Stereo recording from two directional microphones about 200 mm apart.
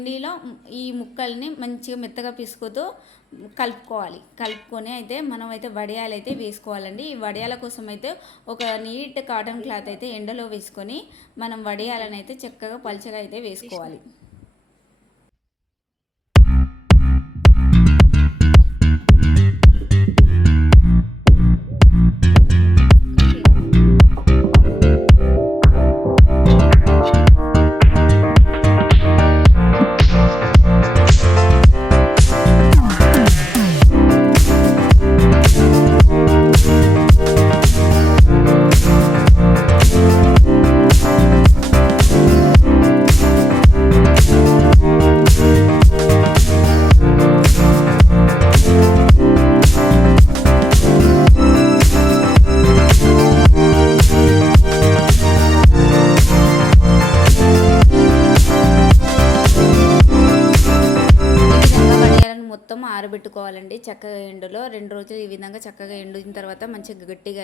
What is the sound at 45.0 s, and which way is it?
Music, centre (ahead or behind).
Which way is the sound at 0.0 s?
30° left (ahead or behind).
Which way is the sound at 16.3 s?
Centre (ahead or behind).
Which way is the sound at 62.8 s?
35° left (ahead or behind).